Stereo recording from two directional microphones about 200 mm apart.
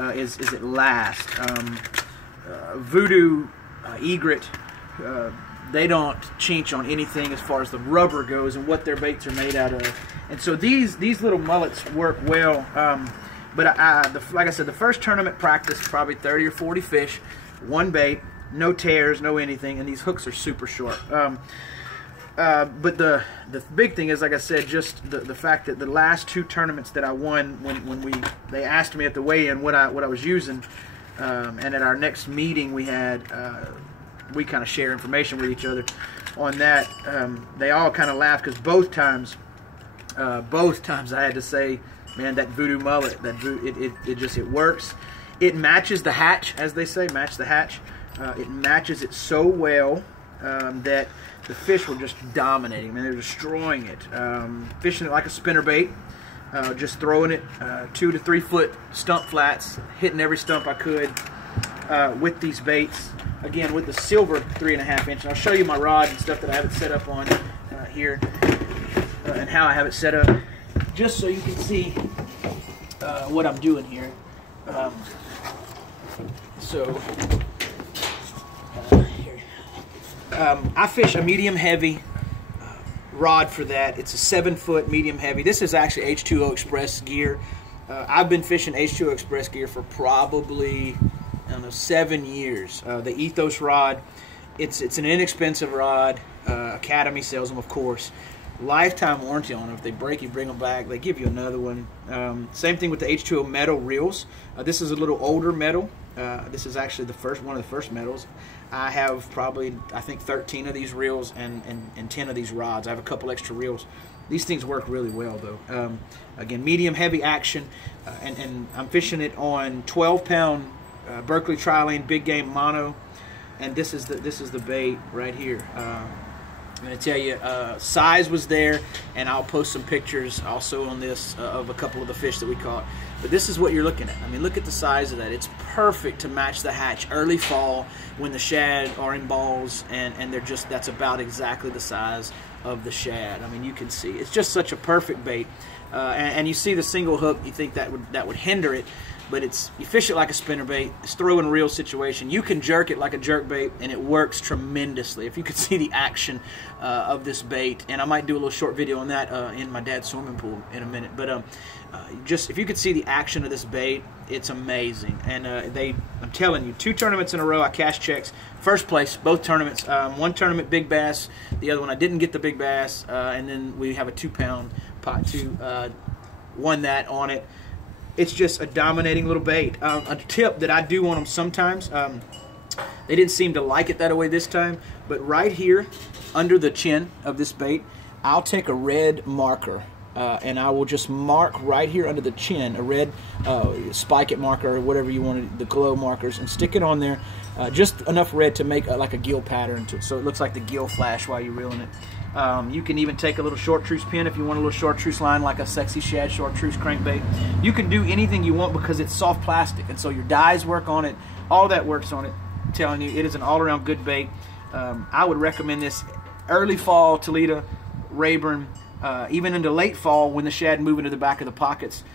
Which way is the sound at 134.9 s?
10° right (ahead or behind).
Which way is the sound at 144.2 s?
Centre (ahead or behind).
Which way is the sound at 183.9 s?
5° right (ahead or behind).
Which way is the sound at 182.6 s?
Centre (ahead or behind).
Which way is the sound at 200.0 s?
10° right (ahead or behind).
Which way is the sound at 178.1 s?
Centre (ahead or behind).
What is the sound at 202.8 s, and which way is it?
Speech, 5° right (ahead or behind).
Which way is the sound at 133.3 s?
10° right (ahead or behind).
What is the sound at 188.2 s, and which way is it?
Speech, 25° right (ahead or behind).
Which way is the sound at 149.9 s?
5° right (ahead or behind).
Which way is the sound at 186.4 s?
5° right (ahead or behind).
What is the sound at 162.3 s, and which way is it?
Speech, 5° right (ahead or behind).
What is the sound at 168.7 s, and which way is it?
Speech, 5° right (ahead or behind).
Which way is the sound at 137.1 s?
10° right (ahead or behind).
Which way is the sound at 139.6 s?
10° right (ahead or behind).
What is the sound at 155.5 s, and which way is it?
Speech, 5° right (ahead or behind).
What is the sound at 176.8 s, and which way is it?
Speech, 5° right (ahead or behind).